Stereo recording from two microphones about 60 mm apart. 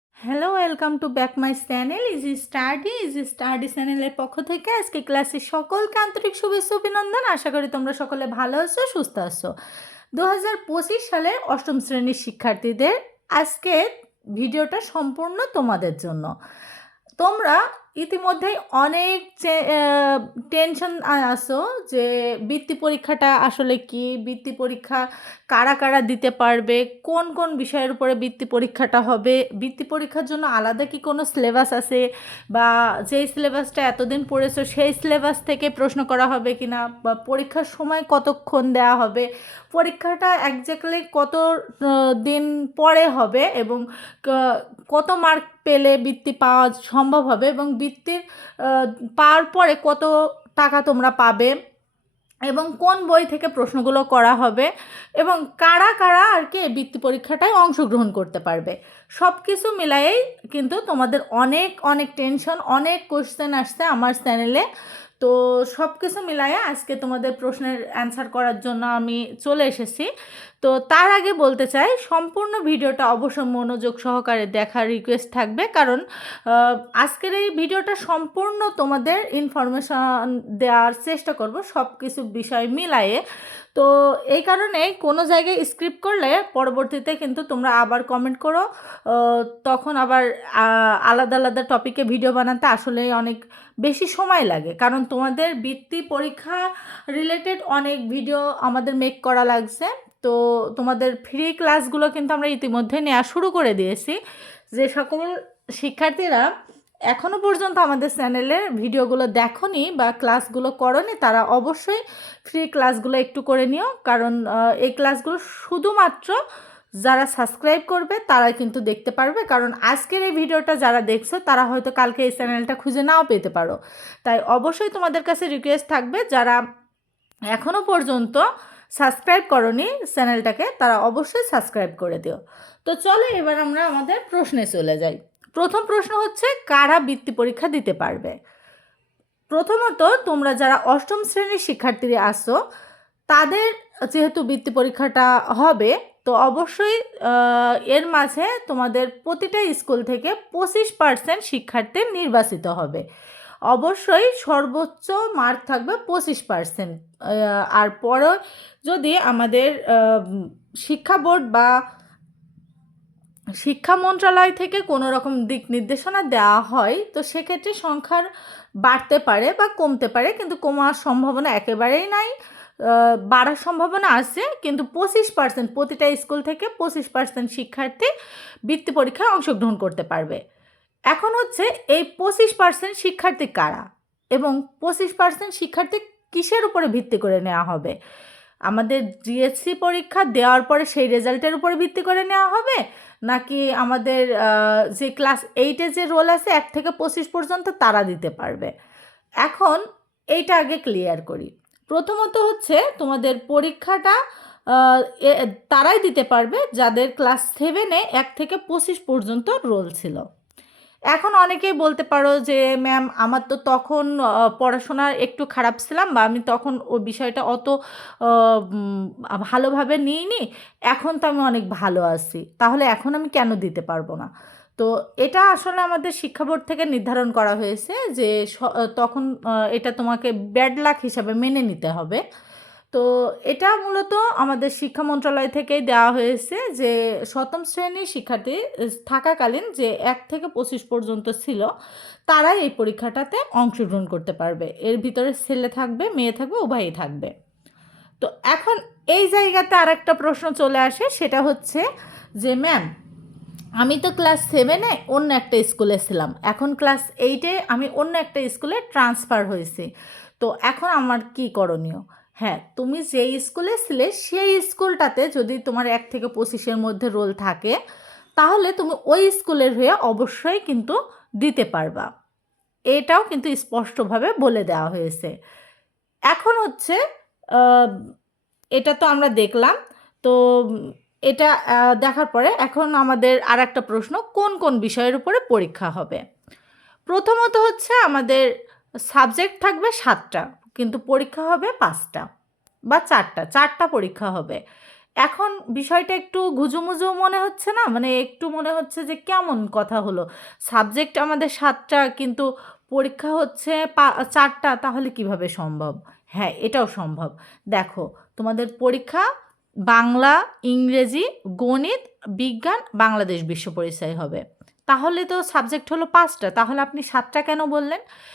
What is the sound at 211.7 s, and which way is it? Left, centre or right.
A woman's voice, centre.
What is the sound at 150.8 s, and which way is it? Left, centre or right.
A woman's voice, left.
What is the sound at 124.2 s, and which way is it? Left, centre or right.
Speech, left.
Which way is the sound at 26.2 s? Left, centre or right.
Centre.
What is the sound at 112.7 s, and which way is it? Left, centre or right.
A woman's voice, left.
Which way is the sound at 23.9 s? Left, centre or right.
Left.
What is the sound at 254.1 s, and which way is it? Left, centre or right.
A woman's voice, left.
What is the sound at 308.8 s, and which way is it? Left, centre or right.
Speech, left.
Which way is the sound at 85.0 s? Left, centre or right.
Right.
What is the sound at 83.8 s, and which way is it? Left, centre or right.
Speech, left.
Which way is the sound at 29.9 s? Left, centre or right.
Left.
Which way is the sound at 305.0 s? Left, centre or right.
Left.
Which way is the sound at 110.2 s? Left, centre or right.
Left.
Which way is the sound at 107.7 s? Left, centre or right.
Left.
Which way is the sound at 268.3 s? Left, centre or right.
Left.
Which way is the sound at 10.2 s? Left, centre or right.
Left.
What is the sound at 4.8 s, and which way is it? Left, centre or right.
A woman's voice, left.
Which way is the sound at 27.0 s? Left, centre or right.
Left.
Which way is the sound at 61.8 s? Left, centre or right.
Left.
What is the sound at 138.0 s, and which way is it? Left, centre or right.
A woman's voice, left.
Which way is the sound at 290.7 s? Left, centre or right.
Left.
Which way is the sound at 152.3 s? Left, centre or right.
Left.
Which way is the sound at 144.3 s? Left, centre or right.
Left.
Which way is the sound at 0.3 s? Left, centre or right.
Left.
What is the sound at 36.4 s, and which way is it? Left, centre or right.
A woman's voice, left.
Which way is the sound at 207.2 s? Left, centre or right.
Left.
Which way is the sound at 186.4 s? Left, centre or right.
Left.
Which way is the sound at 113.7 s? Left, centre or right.
Left.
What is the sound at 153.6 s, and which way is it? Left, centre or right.
Speech, left.